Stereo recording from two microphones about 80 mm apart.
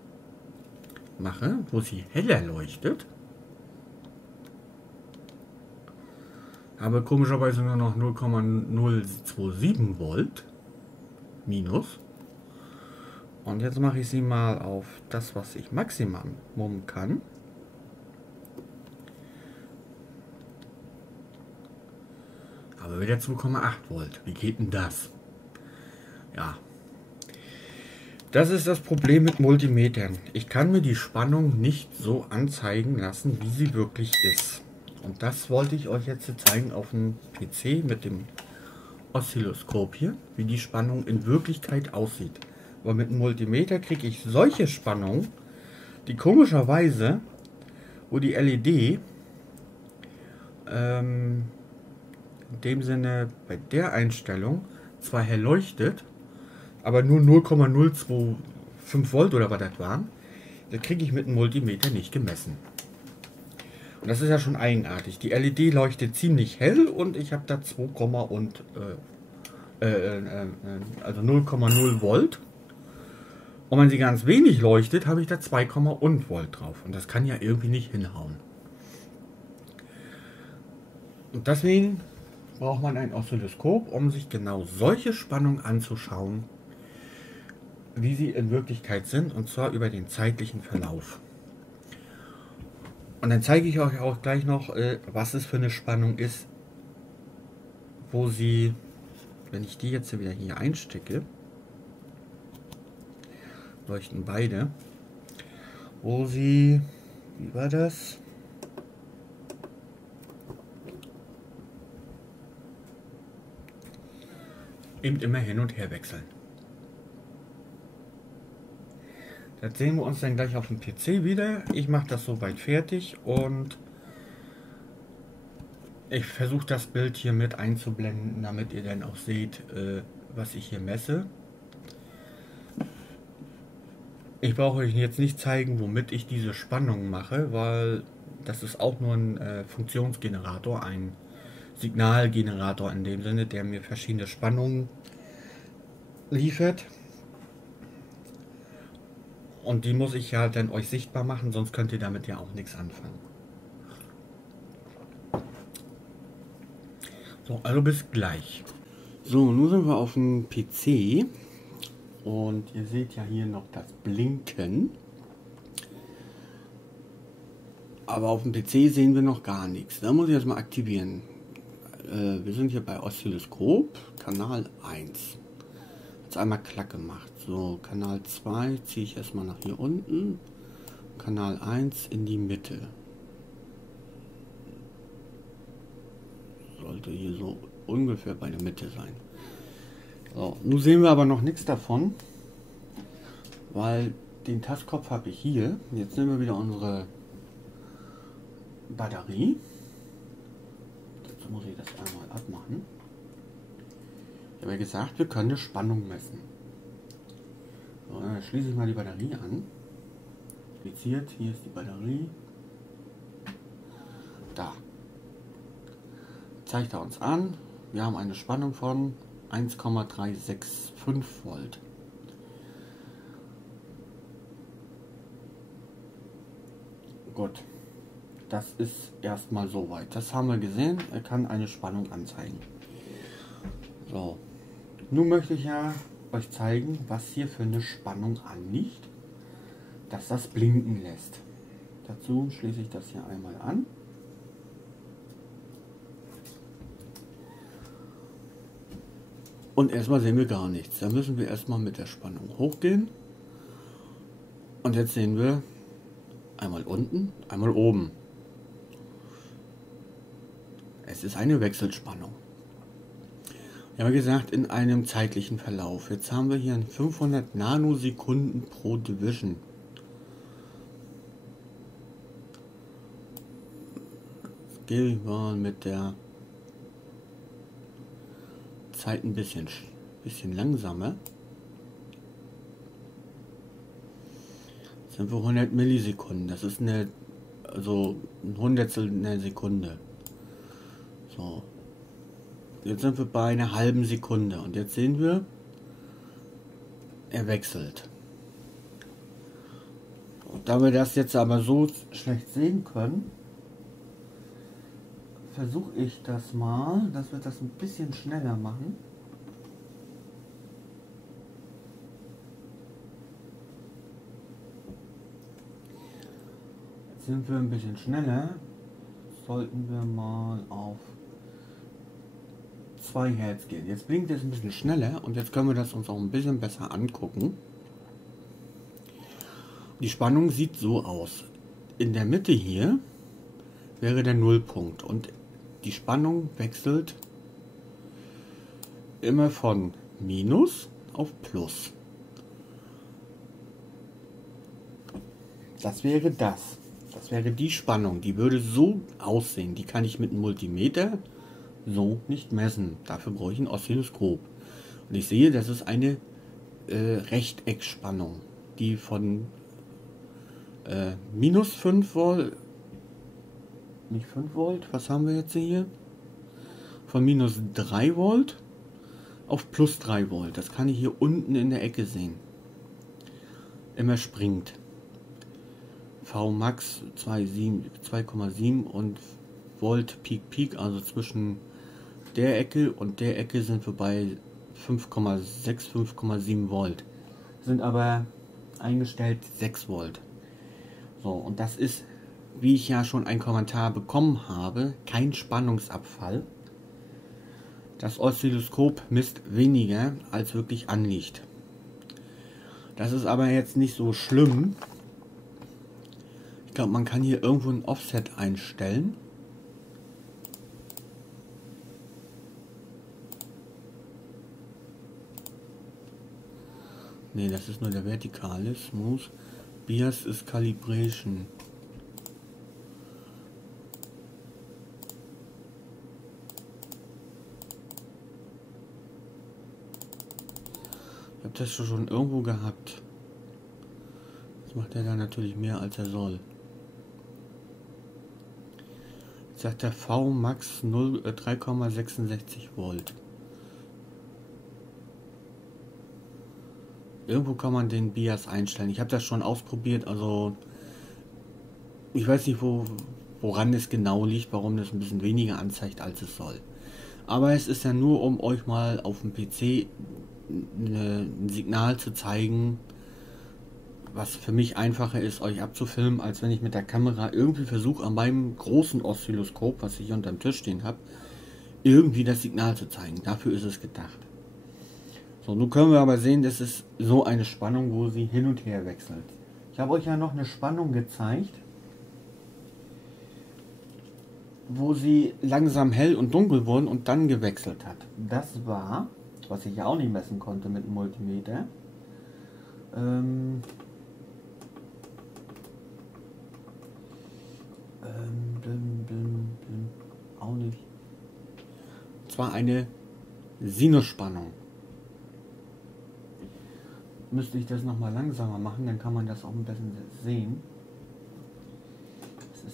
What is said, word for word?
mache, wo sie heller leuchtet. Habe komischerweise nur noch null Komma null zwei sieben Volt minus. Und jetzt mache ich sie mal auf das, was ich Maximum kann. Aber wieder zwei Komma acht Volt. Wie geht denn das? Ja. Das ist das Problem mit Multimetern. Ich kann mir die Spannung nicht so anzeigen lassen, wie sie wirklich ist. Und das wollte ich euch jetzt zeigen auf dem P C mit dem Oszilloskop hier, wie die Spannung in Wirklichkeit aussieht. Aber mit einem Multimeter kriege ich solche Spannungen, die komischerweise, wo die L E D ähm, in dem Sinne bei der Einstellung zwar hell leuchtet, aber nur null Komma null zwei fünf Volt oder was das waren, da kriege ich mit einem Multimeter nicht gemessen. Und das ist ja schon eigenartig. Die L E D leuchtet ziemlich hell und ich habe da zwei, und äh, äh, äh, also null Komma null Volt. Und wenn sie ganz wenig leuchtet, habe ich da zwei, und Volt drauf. Und das kann ja irgendwie nicht hinhauen. Und deswegen braucht man ein Oszilloskop, um sich genau solche Spannungen anzuschauen, wie sie in Wirklichkeit sind, und zwar über den zeitlichen Verlauf. Und dann zeige ich euch auch gleich noch, äh, was es für eine Spannung ist, wo sie, wenn ich die jetzt wieder hier einstecke, leuchten beide, wo sie, wie war das? Eben immer hin und her wechseln. Das sehen wir uns dann gleich auf dem P C wieder. Ich mache das soweit fertig und ich versuche das Bild hier mit einzublenden, damit ihr dann auch seht, äh, was ich hier messe. Ich brauche euch jetzt nicht zeigen, womit ich diese Spannung mache, weil das ist auch nur ein äh, Funktionsgenerator, ein Signalgenerator in dem Sinne, der mir verschiedene Spannungen liefert. Und die muss ich ja dann euch sichtbar machen, sonst könnt ihr damit ja auch nichts anfangen. So, also bis gleich. So, nun sind wir auf dem P C. Und ihr seht ja hier noch das Blinken. Aber auf dem P C sehen wir noch gar nichts. Da muss ich jetzt mal aktivieren. Äh, wir sind hier bei Oszilloskop, Kanal eins. Jetzt einmal klack gemacht. So, Kanal zwei ziehe ich erstmal nach hier unten. Kanal eins in die Mitte. Sollte hier so ungefähr bei der Mitte sein. So, nun sehen wir aber noch nichts davon, weil den Tastkopf habe ich hier. Jetzt nehmen wir wieder unsere Batterie. Dazu muss ich das einmal abmachen. Ich habe ja gesagt, wir können eine Spannung messen. So, dann schließe ich mal die Batterie an. Fixiert, hier ist die Batterie. Da. Zeigt er uns an. Wir haben eine Spannung von eins Komma drei sechs fünf Volt. Gut, das ist erstmal soweit. Das haben wir gesehen. Er kann eine Spannung anzeigen. So, nun möchte ich ja euch zeigen, was hier für eine Spannung anliegt, dass das blinken lässt. Dazu schließe ich das hier einmal an. Und erstmal sehen wir gar nichts. Da müssen wir erstmal mit der Spannung hochgehen. Und jetzt sehen wir einmal unten, einmal oben. Es ist eine Wechselspannung. Ja, wie gesagt, in einem zeitlichen Verlauf. Jetzt haben wir hier fünfhundert Nanosekunden pro Division. Jetzt gebe ich mal mit der Zeit ein bisschen, bisschen langsamer. Jetzt sind wir hundert Millisekunden. Das ist eine, also ein Hundertstel einer Sekunde. So. Jetzt sind wir bei einer halben Sekunde und jetzt sehen wir, er wechselt. Und da wir das jetzt aber so schlecht sehen können, versuche ich das mal, dass wir das ein bisschen schneller machen. Jetzt sind wir ein bisschen schneller. Sollten wir mal auf zwei Hertz gehen. Jetzt blinkt es ein bisschen schneller und jetzt können wir das uns auch ein bisschen besser angucken. Die Spannung sieht so aus. In der Mitte hier wäre der Nullpunkt und die Spannung wechselt immer von Minus auf Plus. Das wäre das. Das wäre die Spannung. Die würde so aussehen. Die kann ich mit einem Multimeter so nicht messen. Dafür brauche ich ein Oszilloskop. Und ich sehe, das ist eine äh, Rechteckspannung, die von äh, minus fünf Volt, nicht fünf Volt, was haben wir jetzt hier? Von minus drei Volt auf plus drei Volt. Das kann ich hier unten in der Ecke sehen. Immer springt. Vmax zwei Komma sieben und Volt Peak Peak, also zwischen der Ecke und der Ecke sind wir bei fünf Komma sechs, fünf Komma sieben Volt. Sind aber eingestellt sechs Volt. So, und das ist, wie ich ja schon einen Kommentar bekommen habe, kein Spannungsabfall. Das Oszilloskop misst weniger, als wirklich anliegt. Das ist aber jetzt nicht so schlimm. Ich glaube, man kann hier irgendwo ein Offset einstellen. Ne, das ist nur der vertikale Smooth. Bias ist Calibration. Ich habe das schon irgendwo gehabt. Jetzt macht er da natürlich mehr, als er soll. Jetzt sagt der Vmax drei Komma sechsundsechzig Volt. Irgendwo kann man den Bias einstellen. Ich habe das schon ausprobiert, also ich weiß nicht, wo, woran es genau liegt, warum das ein bisschen weniger anzeigt, als es soll. Aber es ist ja nur, um euch mal auf dem P C eine, ein Signal zu zeigen, was für mich einfacher ist, euch abzufilmen, als wenn ich mit der Kamera irgendwie versuche, an meinem großen Oszilloskop, was ich unter dem Tisch stehen habe, irgendwie das Signal zu zeigen. Dafür ist es gedacht. So, nun können wir aber sehen, das ist so eine Spannung, wo sie hin und her wechselt. Ich habe euch ja noch eine Spannung gezeigt, wo sie langsam hell und dunkel wurden und dann gewechselt hat. Das war, was ich ja auch nicht messen konnte mit dem Multimeter, ähm, ähm, blim, blim, blim, auch nicht. Und zwar eine Sinusspannung. Müsste ich das noch mal langsamer machen, dann kann man das auch ein bisschen sehen. Das ist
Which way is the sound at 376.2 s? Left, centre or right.
Centre.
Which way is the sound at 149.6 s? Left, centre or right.
Centre.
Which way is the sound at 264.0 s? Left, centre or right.
Centre.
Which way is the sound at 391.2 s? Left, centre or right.
Centre.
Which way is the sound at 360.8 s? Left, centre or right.
Centre.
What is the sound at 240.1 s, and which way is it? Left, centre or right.
Speech, centre.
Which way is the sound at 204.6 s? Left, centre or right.
Centre.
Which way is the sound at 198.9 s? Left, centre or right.
Centre.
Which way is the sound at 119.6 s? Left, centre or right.
Centre.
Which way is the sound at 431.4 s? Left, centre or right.
Centre.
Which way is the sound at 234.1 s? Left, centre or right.
Centre.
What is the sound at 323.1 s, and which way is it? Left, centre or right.
Speech, centre.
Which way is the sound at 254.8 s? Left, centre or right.
Centre.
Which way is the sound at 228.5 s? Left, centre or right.
Centre.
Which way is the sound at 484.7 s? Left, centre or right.
Centre.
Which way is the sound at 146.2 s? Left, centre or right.
Centre.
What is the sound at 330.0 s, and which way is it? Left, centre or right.
Speech, centre.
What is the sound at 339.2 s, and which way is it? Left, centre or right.
Speech, centre.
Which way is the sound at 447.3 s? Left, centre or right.
Centre.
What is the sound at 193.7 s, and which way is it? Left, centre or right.
Speech, centre.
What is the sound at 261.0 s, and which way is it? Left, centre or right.
Speech, centre.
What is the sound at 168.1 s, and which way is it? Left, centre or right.
Speech, centre.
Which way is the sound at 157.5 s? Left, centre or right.
Centre.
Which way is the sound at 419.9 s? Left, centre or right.
Centre.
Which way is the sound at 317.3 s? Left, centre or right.
Centre.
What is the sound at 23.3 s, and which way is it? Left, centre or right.
Speech, centre.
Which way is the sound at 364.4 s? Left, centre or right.
Centre.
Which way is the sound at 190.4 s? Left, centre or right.
Centre.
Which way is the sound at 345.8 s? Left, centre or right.
Centre.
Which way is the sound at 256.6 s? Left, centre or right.
Centre.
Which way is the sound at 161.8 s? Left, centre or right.
Centre.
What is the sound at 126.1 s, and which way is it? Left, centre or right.
Speech, centre.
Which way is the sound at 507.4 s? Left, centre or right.
Centre.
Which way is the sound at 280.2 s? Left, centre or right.
Centre.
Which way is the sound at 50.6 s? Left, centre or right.
Centre.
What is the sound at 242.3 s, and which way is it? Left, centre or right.
Speech, centre.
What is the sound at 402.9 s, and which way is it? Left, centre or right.
Speech, centre.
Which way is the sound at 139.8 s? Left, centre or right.
Centre.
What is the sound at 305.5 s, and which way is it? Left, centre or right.
Speech, centre.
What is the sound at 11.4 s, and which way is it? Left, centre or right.
Speech, centre.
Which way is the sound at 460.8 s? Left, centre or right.
Centre.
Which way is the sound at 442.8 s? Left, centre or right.
Centre.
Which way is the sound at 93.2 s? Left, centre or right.
Centre.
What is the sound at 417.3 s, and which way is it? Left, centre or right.
Speech, centre.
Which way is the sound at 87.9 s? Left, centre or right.
Centre.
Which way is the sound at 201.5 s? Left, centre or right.
Centre.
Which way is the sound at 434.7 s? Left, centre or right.
Centre.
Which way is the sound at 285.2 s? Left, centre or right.
Centre.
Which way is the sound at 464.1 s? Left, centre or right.
Centre.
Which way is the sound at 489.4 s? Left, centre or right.
Centre.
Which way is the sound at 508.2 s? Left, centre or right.
Right.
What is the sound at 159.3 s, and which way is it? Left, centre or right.
Speech, centre.